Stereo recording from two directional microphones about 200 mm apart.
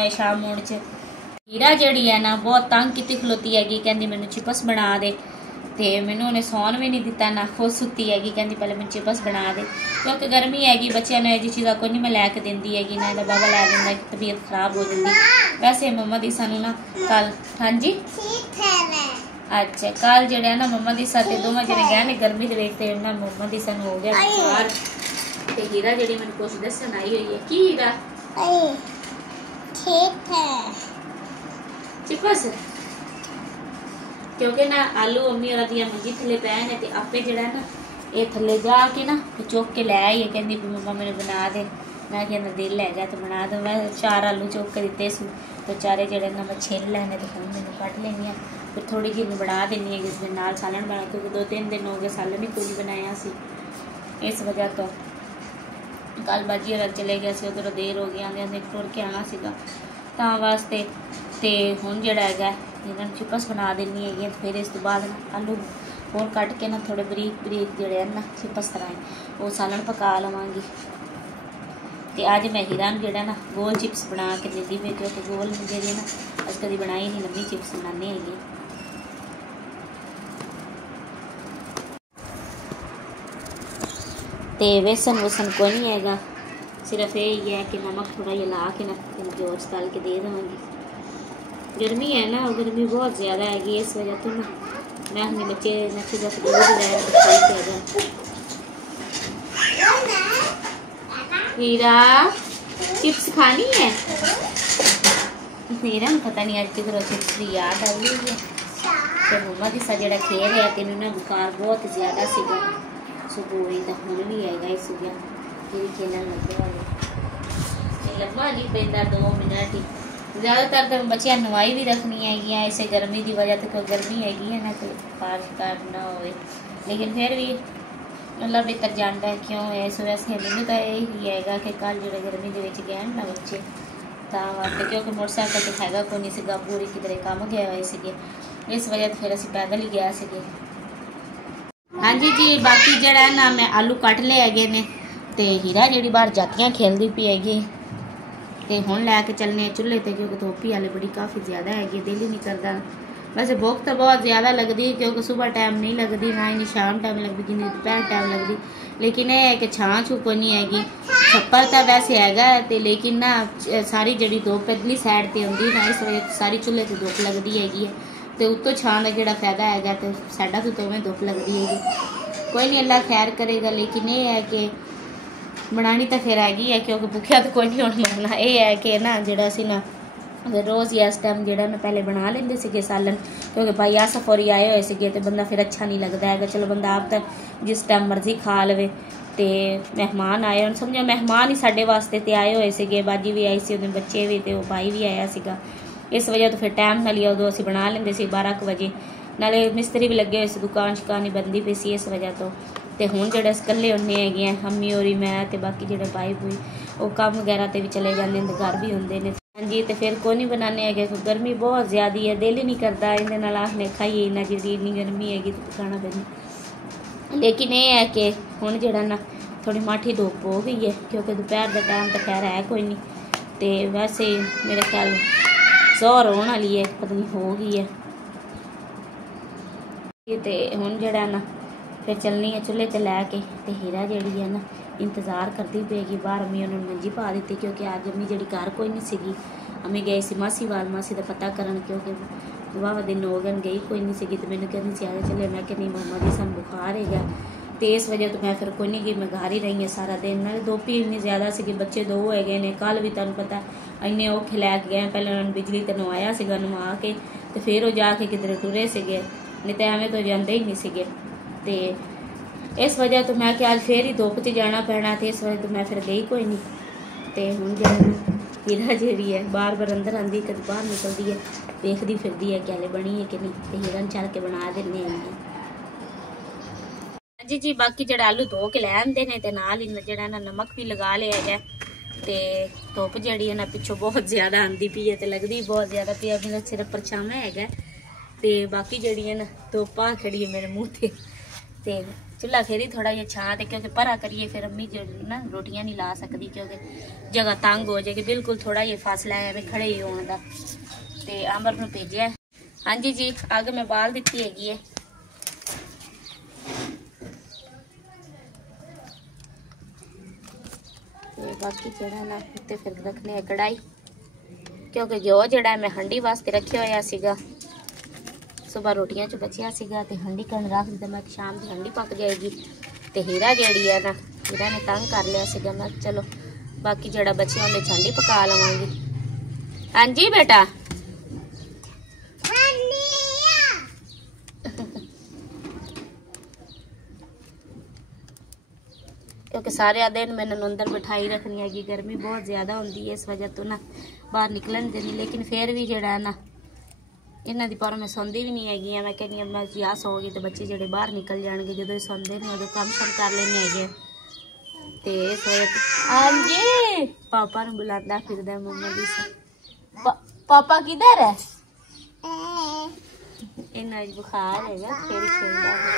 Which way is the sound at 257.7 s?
10° left (ahead or behind).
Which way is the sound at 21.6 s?
35° left (ahead or behind).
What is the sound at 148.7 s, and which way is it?
A woman's voice, 20° left (ahead or behind).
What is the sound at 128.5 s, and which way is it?
A woman's voice, 5° left (ahead or behind).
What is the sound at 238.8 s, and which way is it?
A woman's voice, centre (ahead or behind).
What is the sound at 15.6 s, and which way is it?
A woman's voice, centre (ahead or behind).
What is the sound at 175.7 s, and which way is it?
A woman's voice, 15° left (ahead or behind).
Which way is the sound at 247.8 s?
10° left (ahead or behind).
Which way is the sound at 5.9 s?
Centre (ahead or behind).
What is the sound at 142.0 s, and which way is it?
A child's voice, 20° left (ahead or behind).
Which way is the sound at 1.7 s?
5° left (ahead or behind).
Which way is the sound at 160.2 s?
20° left (ahead or behind).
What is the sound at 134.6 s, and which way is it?
A woman's voice, 10° left (ahead or behind).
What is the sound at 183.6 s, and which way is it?
A woman's voice, 15° left (ahead or behind).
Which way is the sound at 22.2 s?
10° left (ahead or behind).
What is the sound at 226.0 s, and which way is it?
Speech, centre (ahead or behind).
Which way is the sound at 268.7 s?
10° left (ahead or behind).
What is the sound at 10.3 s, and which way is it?
A woman's voice, 5° left (ahead or behind).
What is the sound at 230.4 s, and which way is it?
A woman's voice, 5° left (ahead or behind).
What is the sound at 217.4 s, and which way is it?
A child's voice, 5° left (ahead or behind).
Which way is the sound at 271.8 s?
Centre (ahead or behind).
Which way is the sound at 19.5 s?
10° left (ahead or behind).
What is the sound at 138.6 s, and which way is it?
A woman's voice, 5° left (ahead or behind).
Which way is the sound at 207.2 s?
5° left (ahead or behind).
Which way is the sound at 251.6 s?
10° left (ahead or behind).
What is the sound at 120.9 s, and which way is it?
A woman's voice, 15° left (ahead or behind).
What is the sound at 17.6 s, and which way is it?
A woman's voice, 5° left (ahead or behind).